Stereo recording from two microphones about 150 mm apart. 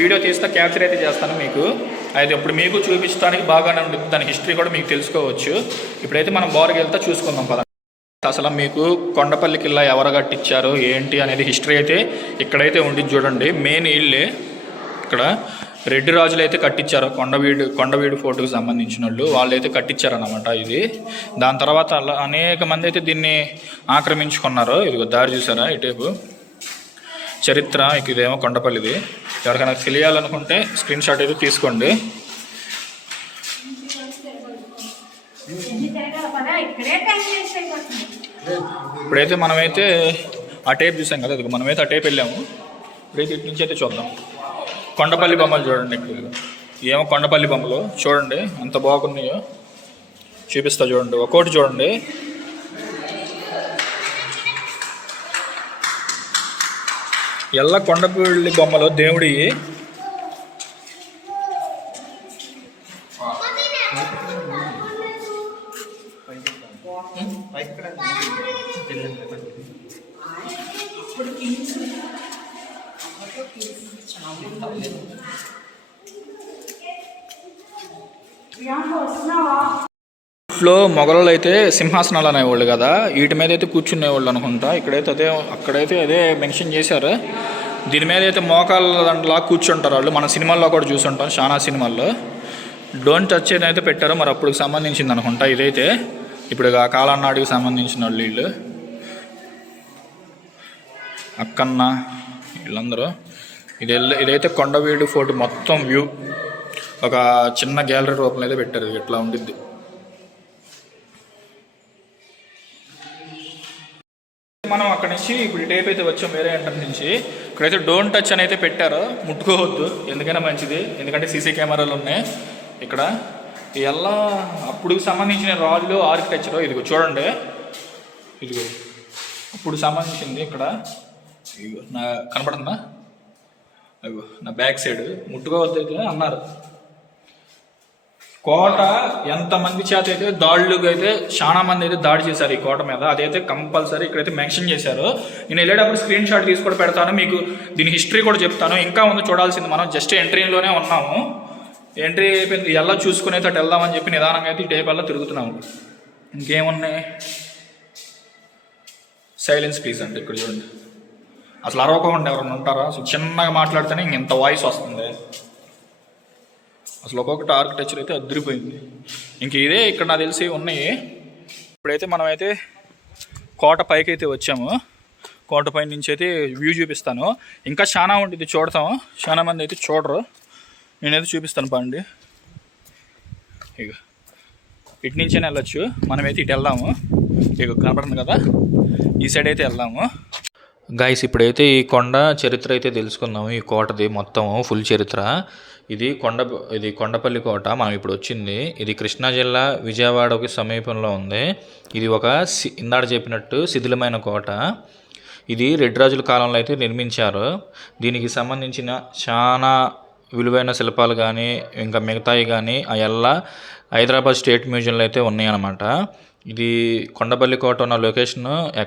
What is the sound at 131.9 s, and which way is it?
A man's voice, centre (ahead or behind).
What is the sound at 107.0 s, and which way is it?
A man's voice, centre (ahead or behind).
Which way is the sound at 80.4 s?
5° right (ahead or behind).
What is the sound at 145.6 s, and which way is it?
A man's voice, 10° right (ahead or behind).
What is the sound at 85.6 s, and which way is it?
Speech, 10° left (ahead or behind).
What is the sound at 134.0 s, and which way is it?
A man's voice, 5° left (ahead or behind).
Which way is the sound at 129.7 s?
5° right (ahead or behind).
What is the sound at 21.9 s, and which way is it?
A man's voice, 10° right (ahead or behind).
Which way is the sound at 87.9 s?
Centre (ahead or behind).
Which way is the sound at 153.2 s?
Centre (ahead or behind).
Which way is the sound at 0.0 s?
10° right (ahead or behind).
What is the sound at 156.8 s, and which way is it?
A man's voice, 5° right (ahead or behind).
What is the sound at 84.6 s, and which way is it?
A man's voice, 20° right (ahead or behind).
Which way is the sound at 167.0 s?
5° right (ahead or behind).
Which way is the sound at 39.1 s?
5° right (ahead or behind).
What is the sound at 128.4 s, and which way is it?
A man's voice, 5° right (ahead or behind).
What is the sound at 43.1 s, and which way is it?
A man's voice, 20° right (ahead or behind).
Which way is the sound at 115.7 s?
10° right (ahead or behind).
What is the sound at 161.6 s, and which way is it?
A man's voice, centre (ahead or behind).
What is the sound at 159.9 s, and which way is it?
A man's voice, 10° left (ahead or behind).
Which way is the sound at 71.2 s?
45° right (ahead or behind).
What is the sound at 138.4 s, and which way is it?
A man's voice, 5° right (ahead or behind).